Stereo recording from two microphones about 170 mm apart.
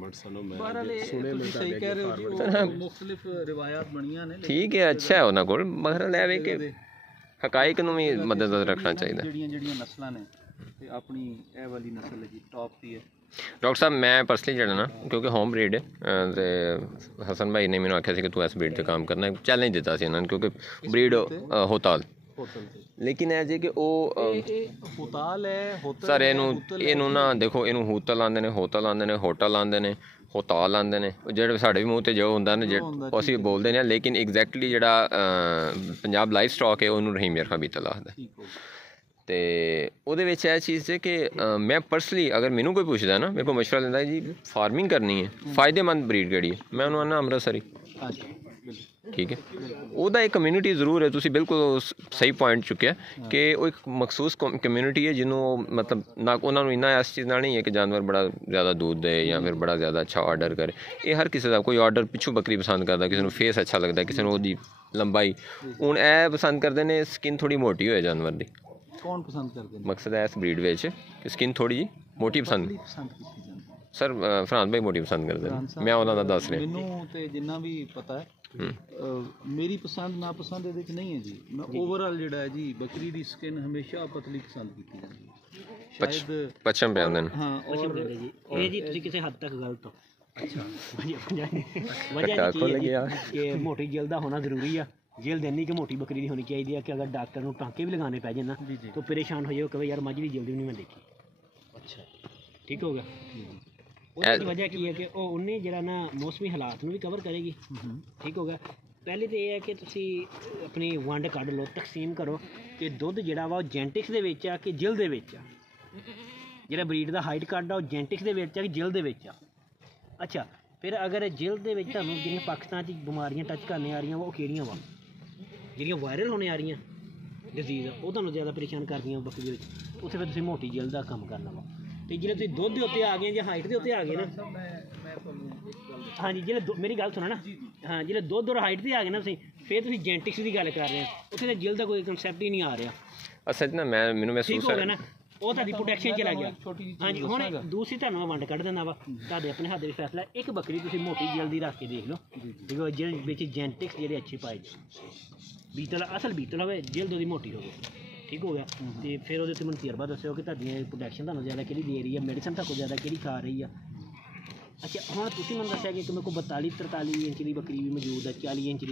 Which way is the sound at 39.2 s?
15° right (ahead or behind).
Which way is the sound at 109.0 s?
55° right (ahead or behind).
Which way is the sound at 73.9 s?
10° right (ahead or behind).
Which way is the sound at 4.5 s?
15° right (ahead or behind).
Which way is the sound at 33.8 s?
5° left (ahead or behind).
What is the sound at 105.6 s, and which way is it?
Speech, 45° right (ahead or behind).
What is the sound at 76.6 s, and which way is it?
Speech, 20° left (ahead or behind).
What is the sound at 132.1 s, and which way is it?
Speech, 45° left (ahead or behind).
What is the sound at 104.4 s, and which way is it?
Speech, 50° right (ahead or behind).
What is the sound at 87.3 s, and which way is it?
Speech, 45° left (ahead or behind).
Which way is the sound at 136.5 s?
35° right (ahead or behind).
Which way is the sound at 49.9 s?
15° right (ahead or behind).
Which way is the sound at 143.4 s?
10° right (ahead or behind).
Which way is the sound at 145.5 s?
60° right (ahead or behind).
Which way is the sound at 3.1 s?
90° left.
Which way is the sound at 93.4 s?
5° left (ahead or behind).